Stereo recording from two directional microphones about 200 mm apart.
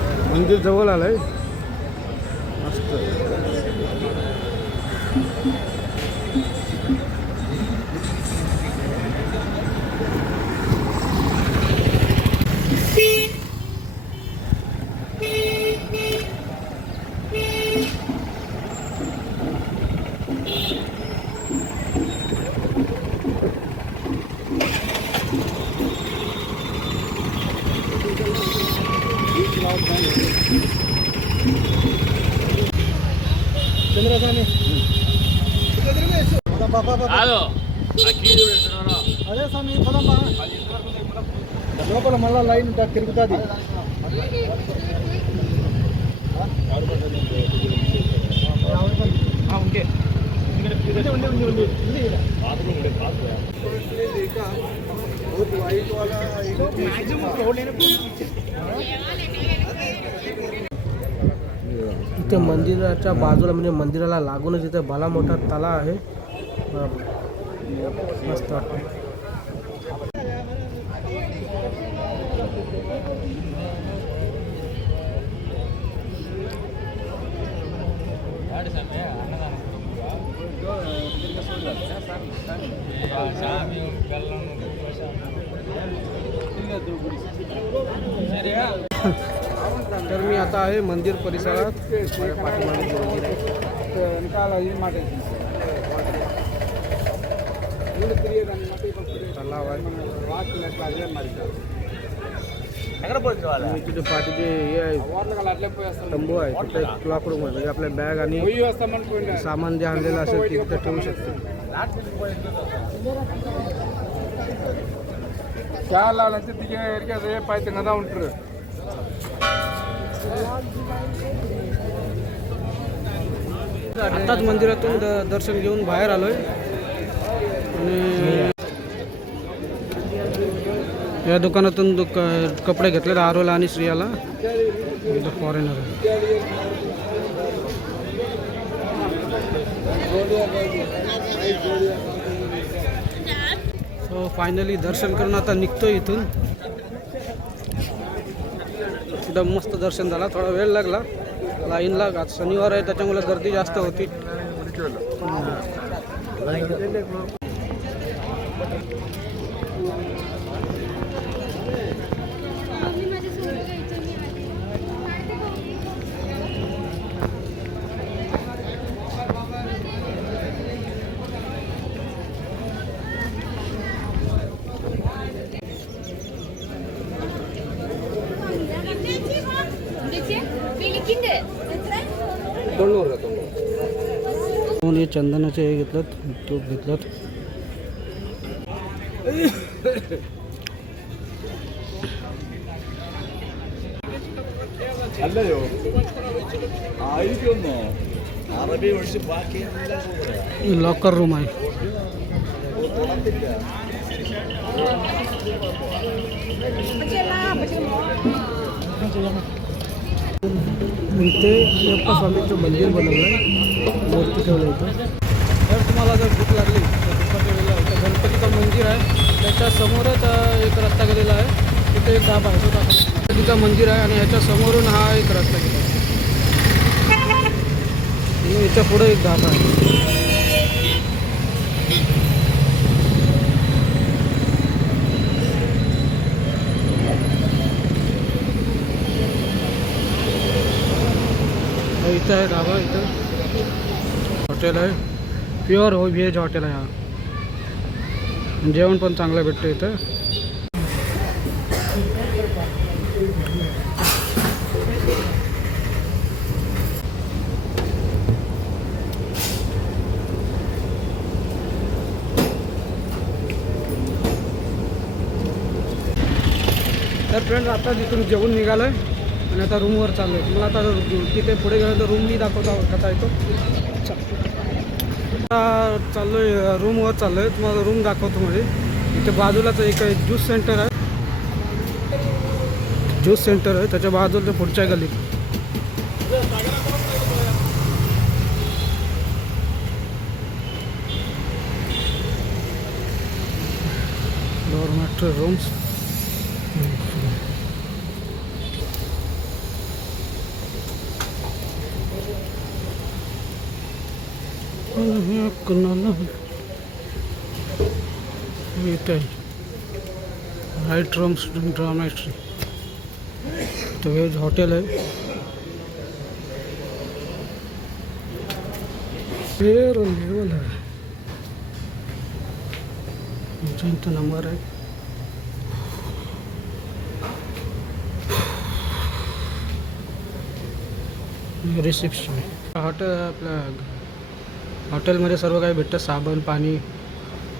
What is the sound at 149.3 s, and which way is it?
Speech, centre (ahead or behind).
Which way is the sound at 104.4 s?
5° left (ahead or behind).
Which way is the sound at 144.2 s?
Centre (ahead or behind).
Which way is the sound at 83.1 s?
30° left (ahead or behind).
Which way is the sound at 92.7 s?
40° right (ahead or behind).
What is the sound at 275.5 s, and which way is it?
Speech, centre (ahead or behind).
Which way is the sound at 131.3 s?
10° left (ahead or behind).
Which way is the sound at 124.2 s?
Centre (ahead or behind).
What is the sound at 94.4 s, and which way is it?
Speech, 30° left (ahead or behind).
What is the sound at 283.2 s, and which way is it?
Speech, 15° left (ahead or behind).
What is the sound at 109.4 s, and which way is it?
Speech, 5° left (ahead or behind).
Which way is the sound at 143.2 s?
65° left (ahead or behind).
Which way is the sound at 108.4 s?
40° right (ahead or behind).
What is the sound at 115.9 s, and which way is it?
Speech, 25° right (ahead or behind).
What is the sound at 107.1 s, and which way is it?
Speech, 10° left (ahead or behind).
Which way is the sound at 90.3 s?
Centre (ahead or behind).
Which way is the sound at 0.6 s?
10° left (ahead or behind).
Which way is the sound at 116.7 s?
5° right (ahead or behind).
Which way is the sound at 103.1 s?
15° left (ahead or behind).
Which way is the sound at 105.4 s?
30° right (ahead or behind).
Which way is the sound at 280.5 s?
Centre (ahead or behind).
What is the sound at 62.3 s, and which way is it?
Speech, 20° right (ahead or behind).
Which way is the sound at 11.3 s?
30° right (ahead or behind).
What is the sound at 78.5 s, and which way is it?
Speech, 30° left (ahead or behind).